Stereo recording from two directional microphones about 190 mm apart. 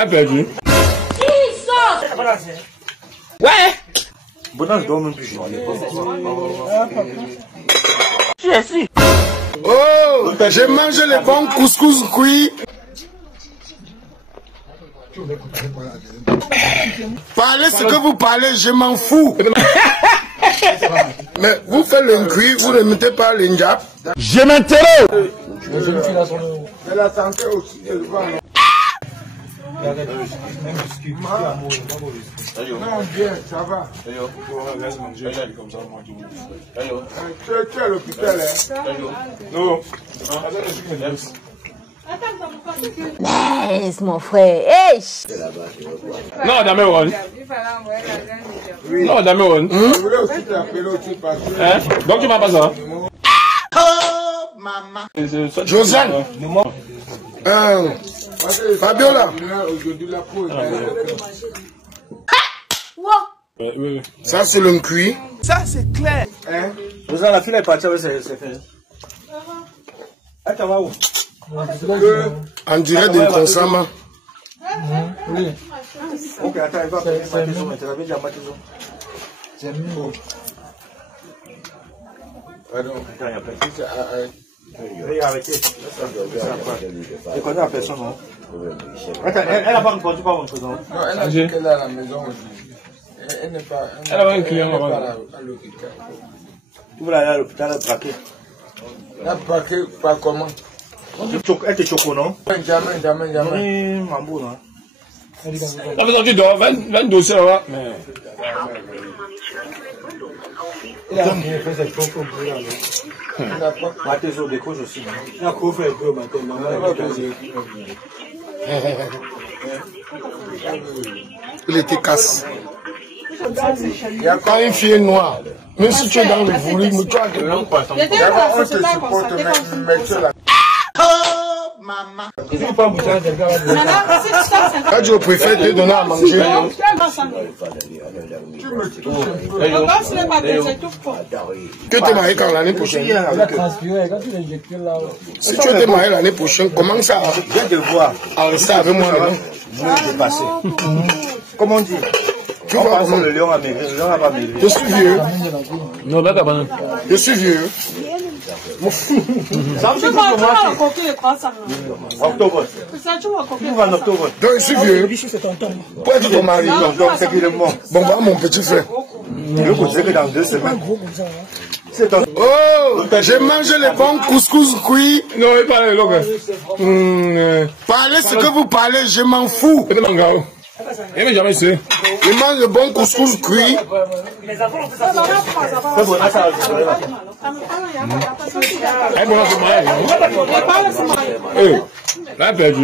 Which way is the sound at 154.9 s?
15° left (ahead or behind).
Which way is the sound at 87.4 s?
15° left (ahead or behind).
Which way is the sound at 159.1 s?
45° left (ahead or behind).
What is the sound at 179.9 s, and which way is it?
A man's voice, 50° left (ahead or behind).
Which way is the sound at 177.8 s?
20° left (ahead or behind).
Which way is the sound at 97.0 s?
15° left (ahead or behind).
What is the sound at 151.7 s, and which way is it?
A man's voice, 15° left (ahead or behind).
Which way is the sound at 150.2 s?
15° left (ahead or behind).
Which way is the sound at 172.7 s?
20° left (ahead or behind).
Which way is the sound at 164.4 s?
15° left (ahead or behind).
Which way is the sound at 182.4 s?
20° left (ahead or behind).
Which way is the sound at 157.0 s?
15° left (ahead or behind).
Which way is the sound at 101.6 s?
20° left (ahead or behind).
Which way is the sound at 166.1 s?
15° left (ahead or behind).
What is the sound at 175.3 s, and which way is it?
A man's voice, 50° left (ahead or behind).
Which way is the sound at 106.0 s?
40° left (ahead or behind).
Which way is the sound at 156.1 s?
40° left (ahead or behind).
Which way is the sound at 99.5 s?
20° left (ahead or behind).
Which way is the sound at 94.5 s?
35° left (ahead or behind).